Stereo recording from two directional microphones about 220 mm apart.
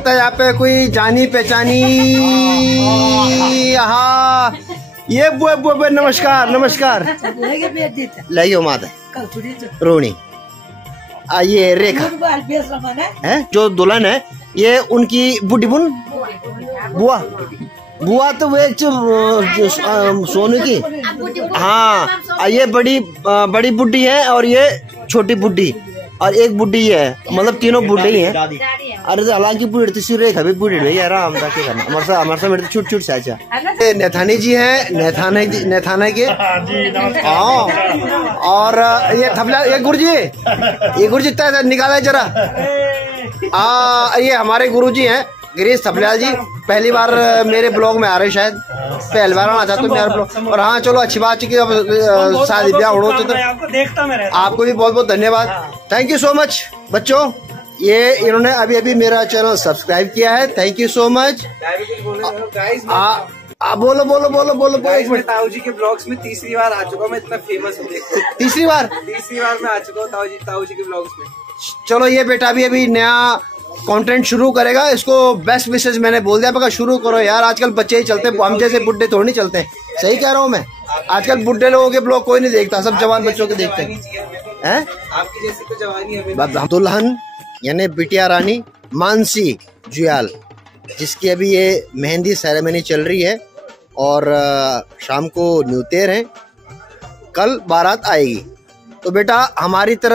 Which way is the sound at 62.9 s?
10° right (ahead or behind).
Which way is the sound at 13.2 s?
5° right (ahead or behind).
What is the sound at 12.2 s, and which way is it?
Speech, 25° right (ahead or behind).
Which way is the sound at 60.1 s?
5° right (ahead or behind).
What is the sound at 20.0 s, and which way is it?
Speech, 25° right (ahead or behind).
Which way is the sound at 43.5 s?
Centre (ahead or behind).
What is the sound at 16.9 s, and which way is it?
A man's voice, 10° right (ahead or behind).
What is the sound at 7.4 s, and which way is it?
A woman's voice, 20° left (ahead or behind).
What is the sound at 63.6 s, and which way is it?
A man's voice, 10° left (ahead or behind).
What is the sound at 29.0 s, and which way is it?
Speech, 20° right (ahead or behind).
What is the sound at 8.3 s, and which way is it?
Speech, centre (ahead or behind).